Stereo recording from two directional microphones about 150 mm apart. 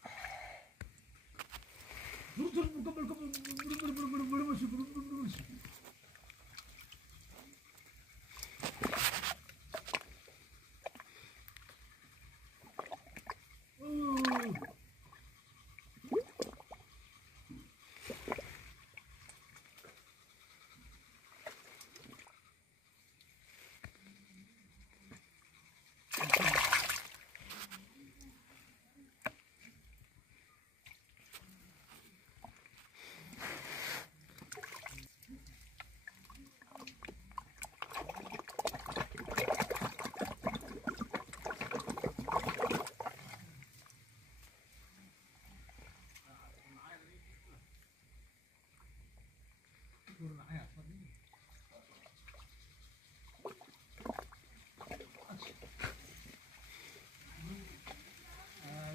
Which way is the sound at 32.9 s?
Centre (ahead or behind).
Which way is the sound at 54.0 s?
15° right (ahead or behind).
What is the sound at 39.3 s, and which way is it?
Water, 10° right (ahead or behind).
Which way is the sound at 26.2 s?
5° right (ahead or behind).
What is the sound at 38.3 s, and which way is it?
Water, 15° right (ahead or behind).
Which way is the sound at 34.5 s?
10° right (ahead or behind).